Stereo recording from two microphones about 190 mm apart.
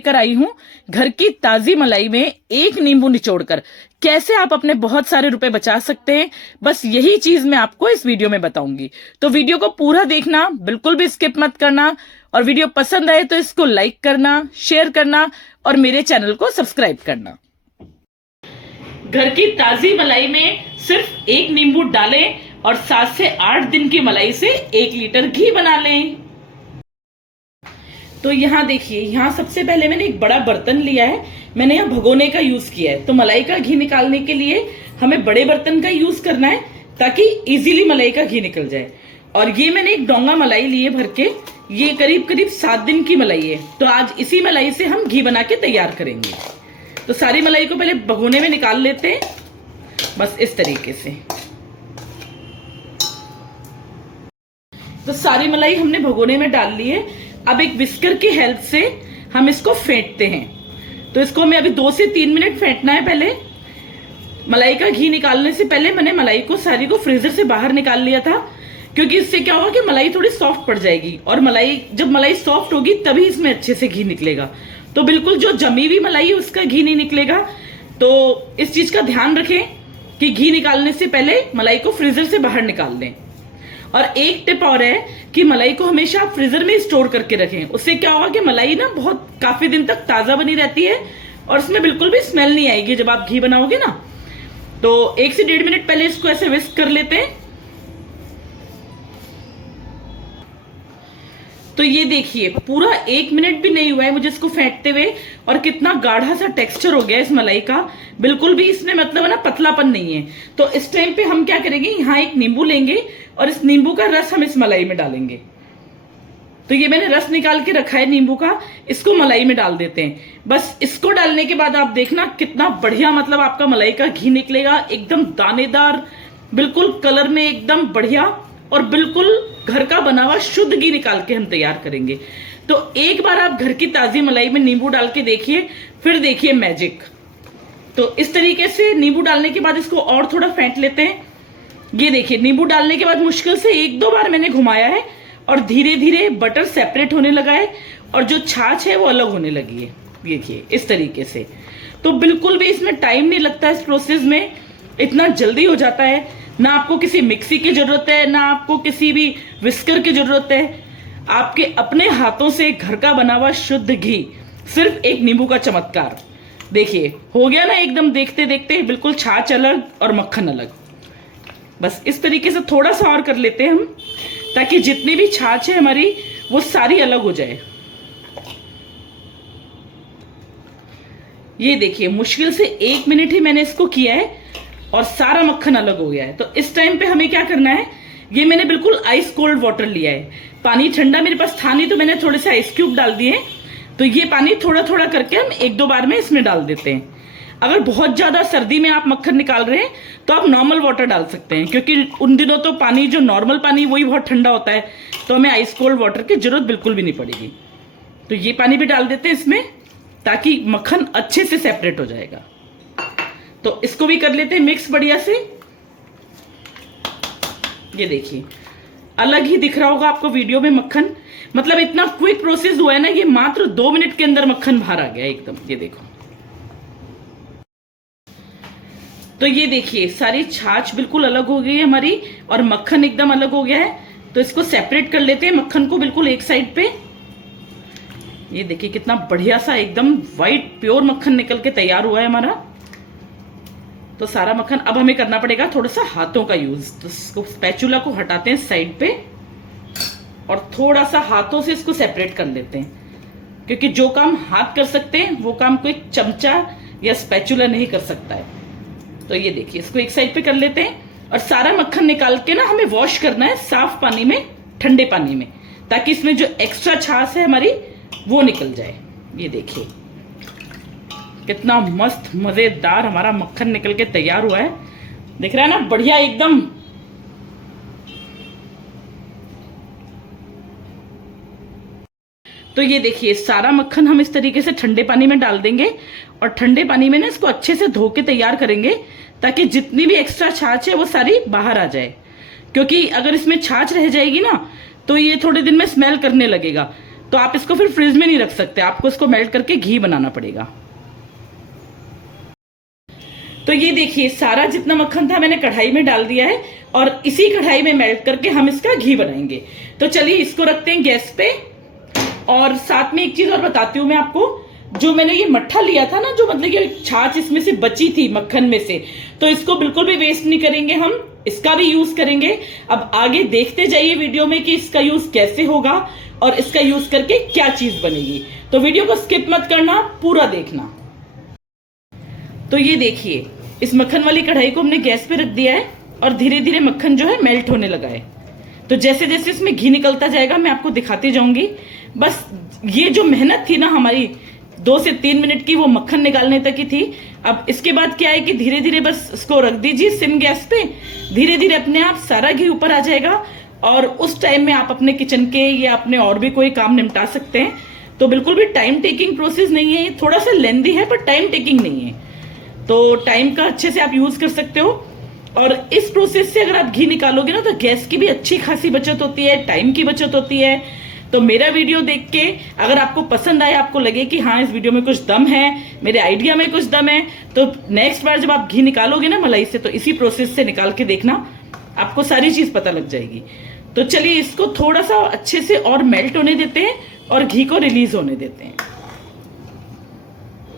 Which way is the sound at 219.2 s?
60° right (ahead or behind).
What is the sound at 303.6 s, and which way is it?
A woman's voice, 45° right (ahead or behind).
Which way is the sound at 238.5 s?
60° right (ahead or behind).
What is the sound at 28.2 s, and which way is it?
A woman's voice, 50° right (ahead or behind).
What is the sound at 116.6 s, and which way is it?
A woman's voice, 55° right (ahead or behind).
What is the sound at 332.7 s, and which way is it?
A woman's voice, 50° right (ahead or behind).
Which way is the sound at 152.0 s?
60° right (ahead or behind).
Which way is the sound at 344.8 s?
40° right (ahead or behind).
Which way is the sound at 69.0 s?
55° right (ahead or behind).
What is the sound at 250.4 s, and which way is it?
A woman's voice, 60° right (ahead or behind).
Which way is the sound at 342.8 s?
40° right (ahead or behind).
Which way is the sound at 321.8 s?
35° right (ahead or behind).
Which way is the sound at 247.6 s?
60° right (ahead or behind).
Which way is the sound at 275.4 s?
35° right (ahead or behind).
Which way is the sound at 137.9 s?
60° right (ahead or behind).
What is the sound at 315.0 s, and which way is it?
A woman's voice, 25° right (ahead or behind).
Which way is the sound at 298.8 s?
55° right (ahead or behind).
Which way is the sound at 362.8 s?
45° right (ahead or behind).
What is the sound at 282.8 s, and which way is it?
A woman's voice, 60° right (ahead or behind).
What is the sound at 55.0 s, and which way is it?
A woman's voice, 20° right (ahead or behind).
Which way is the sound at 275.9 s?
25° right (ahead or behind).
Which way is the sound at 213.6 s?
60° right (ahead or behind).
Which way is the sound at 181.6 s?
60° right (ahead or behind).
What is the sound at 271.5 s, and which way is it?
A woman's voice, 55° right (ahead or behind).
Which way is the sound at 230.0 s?
60° right (ahead or behind).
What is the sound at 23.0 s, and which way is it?
A woman's voice, 60° right (ahead or behind).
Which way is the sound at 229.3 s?
60° right (ahead or behind).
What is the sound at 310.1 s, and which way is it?
A woman's voice, 50° right (ahead or behind).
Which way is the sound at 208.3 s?
55° right (ahead or behind).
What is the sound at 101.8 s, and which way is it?
A woman's voice, 60° right (ahead or behind).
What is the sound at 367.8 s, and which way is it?
A woman's voice, 40° right (ahead or behind).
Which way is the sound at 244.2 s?
60° right (ahead or behind).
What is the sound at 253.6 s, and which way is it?
A woman's voice, 60° right (ahead or behind).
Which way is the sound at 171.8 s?
60° right (ahead or behind).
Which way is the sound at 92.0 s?
55° right (ahead or behind).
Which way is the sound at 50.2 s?
50° right (ahead or behind).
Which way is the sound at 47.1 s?
50° right (ahead or behind).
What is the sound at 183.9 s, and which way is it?
A woman's voice, 60° right (ahead or behind).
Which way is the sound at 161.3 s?
60° right (ahead or behind).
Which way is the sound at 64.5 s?
55° right (ahead or behind).